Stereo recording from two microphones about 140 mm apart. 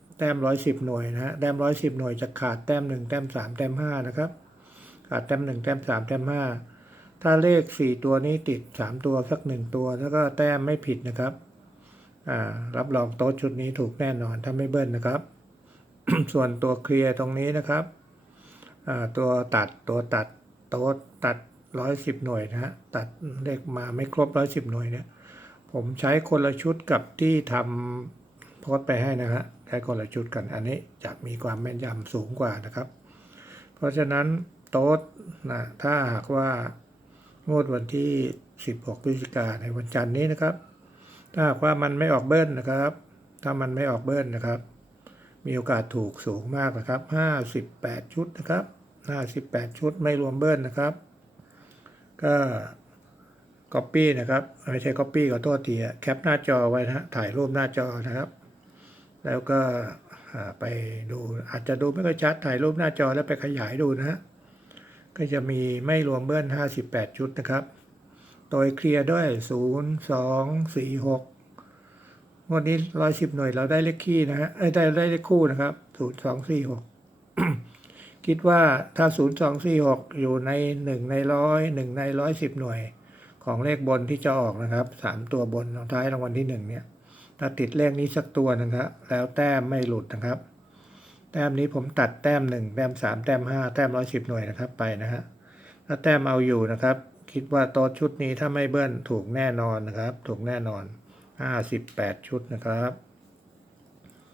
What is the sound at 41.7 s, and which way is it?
A man's voice, 15° right (ahead or behind).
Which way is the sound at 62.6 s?
10° right (ahead or behind).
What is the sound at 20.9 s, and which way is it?
Speech, 15° right (ahead or behind).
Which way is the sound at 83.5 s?
10° right (ahead or behind).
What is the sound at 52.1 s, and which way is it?
Speech, 15° right (ahead or behind).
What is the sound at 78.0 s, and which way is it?
Speech, 15° right (ahead or behind).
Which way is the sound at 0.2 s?
15° right (ahead or behind).